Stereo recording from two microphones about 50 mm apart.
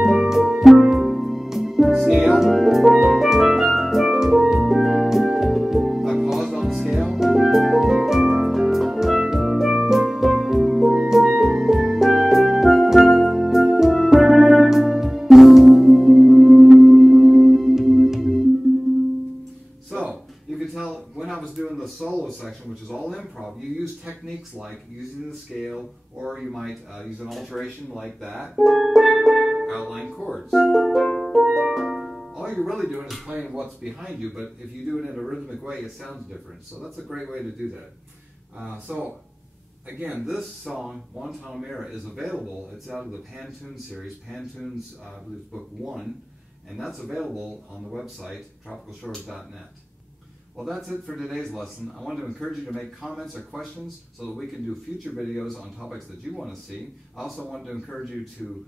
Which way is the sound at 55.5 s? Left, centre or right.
Centre.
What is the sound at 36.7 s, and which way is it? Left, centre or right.
Speech, centre.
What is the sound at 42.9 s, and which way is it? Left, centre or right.
Speech, centre.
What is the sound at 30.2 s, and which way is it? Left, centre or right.
Music, centre.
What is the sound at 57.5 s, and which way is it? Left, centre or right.
Speech, centre.